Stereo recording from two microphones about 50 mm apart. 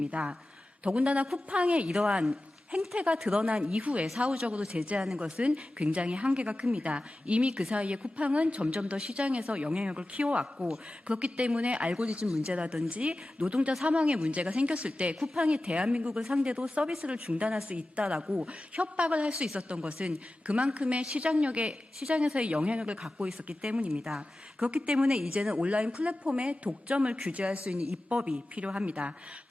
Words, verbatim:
입니다. 더군다나 쿠팡의 이러한 행태가 드러난 이후에 사후적으로 제재하는 것은 굉장히 한계가 큽니다. 이미 그 사이에 쿠팡은 점점 더 시장에서 영향력을 키워왔고 그렇기 때문에 알고리즘 문제라든지 노동자 사망의 문제가 생겼을 때 쿠팡이 대한민국을 상대로 서비스를 중단할 수 있다라고 협박을 할 수 있었던 것은 그만큼의 시장력에, 시장에서의 영향력을 갖고 있었기 때문입니다. 그렇기 때문에 이제는 온라인 플랫폼의 독점을 규제할 수 있는 입법이 필요합니다.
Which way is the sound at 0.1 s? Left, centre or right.
Right.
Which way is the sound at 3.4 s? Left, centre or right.
Right.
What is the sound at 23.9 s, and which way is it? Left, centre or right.
Speech, centre.